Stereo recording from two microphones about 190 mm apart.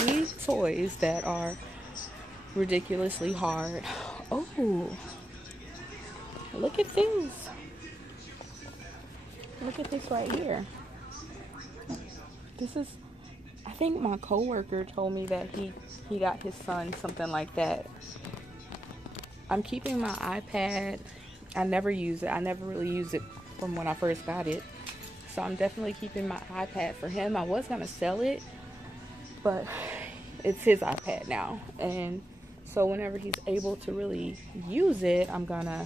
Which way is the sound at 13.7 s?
35° right (ahead or behind).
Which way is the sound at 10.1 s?
30° right (ahead or behind).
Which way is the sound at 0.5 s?
5° right (ahead or behind).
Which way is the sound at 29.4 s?
10° right (ahead or behind).